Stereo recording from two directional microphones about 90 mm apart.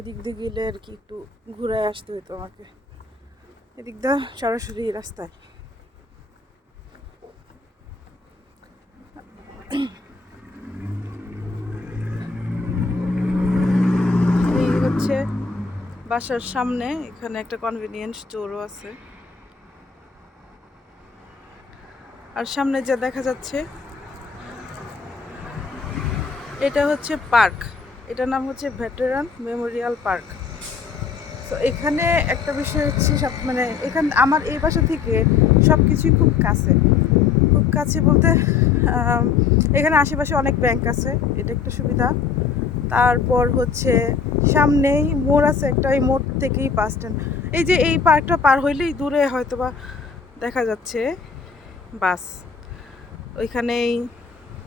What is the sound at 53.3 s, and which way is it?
Speech, 5° right (ahead or behind).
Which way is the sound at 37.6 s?
25° right (ahead or behind).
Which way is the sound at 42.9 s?
20° right (ahead or behind).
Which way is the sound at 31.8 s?
40° right (ahead or behind).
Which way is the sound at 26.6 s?
10° right (ahead or behind).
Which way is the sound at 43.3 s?
40° right (ahead or behind).